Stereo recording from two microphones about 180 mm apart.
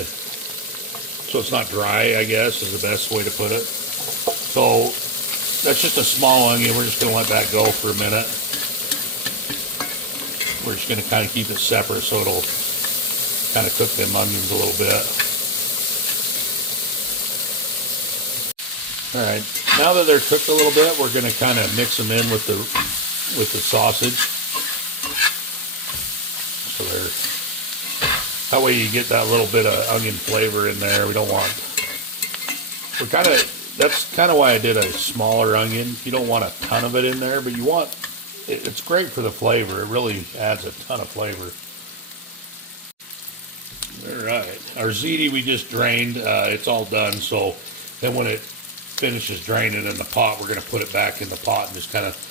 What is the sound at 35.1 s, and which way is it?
Speech, 45° right (ahead or behind).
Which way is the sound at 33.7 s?
45° right (ahead or behind).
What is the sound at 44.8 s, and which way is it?
Speech, 50° right (ahead or behind).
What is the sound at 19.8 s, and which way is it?
Stir, 40° right (ahead or behind).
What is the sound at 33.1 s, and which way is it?
Stir, 40° right (ahead or behind).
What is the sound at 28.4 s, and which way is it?
Speech, 40° right (ahead or behind).